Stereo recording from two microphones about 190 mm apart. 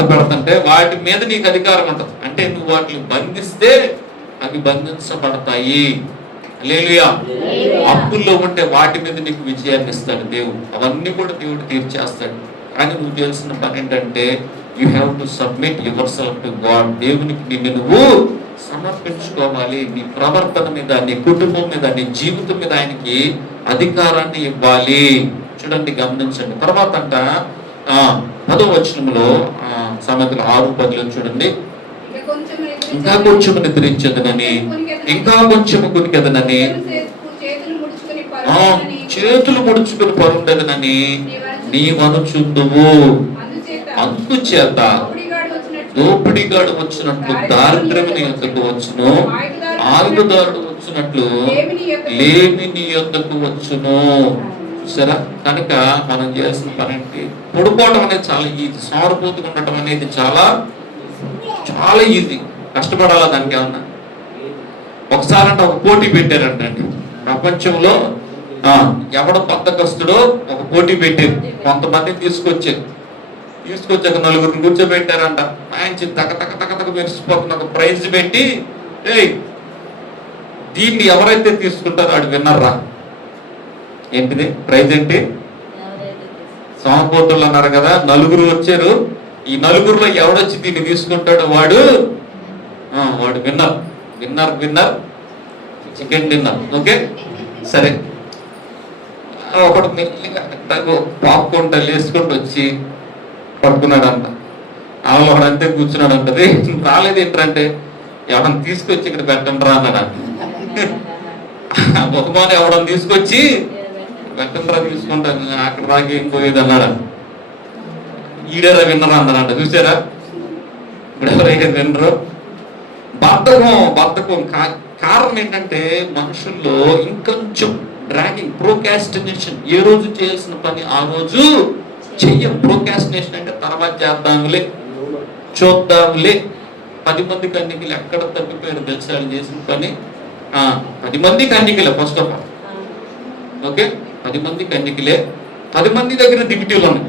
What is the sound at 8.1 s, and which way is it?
A man's voice, 60° left (ahead or behind).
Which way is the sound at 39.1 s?
65° left (ahead or behind).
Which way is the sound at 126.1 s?
60° left (ahead or behind).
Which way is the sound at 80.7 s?
65° left (ahead or behind).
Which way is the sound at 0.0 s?
65° left (ahead or behind).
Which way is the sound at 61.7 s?
60° left (ahead or behind).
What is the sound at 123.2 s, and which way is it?
A man's voice, 65° left (ahead or behind).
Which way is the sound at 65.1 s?
65° left (ahead or behind).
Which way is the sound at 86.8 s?
65° left (ahead or behind).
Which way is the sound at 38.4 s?
65° left (ahead or behind).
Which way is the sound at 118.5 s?
60° left (ahead or behind).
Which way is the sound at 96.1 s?
65° left (ahead or behind).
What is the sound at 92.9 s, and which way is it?
A man's voice, 60° left (ahead or behind).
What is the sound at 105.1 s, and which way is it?
A man's voice, 65° left (ahead or behind).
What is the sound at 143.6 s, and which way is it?
A man's voice, 65° left (ahead or behind).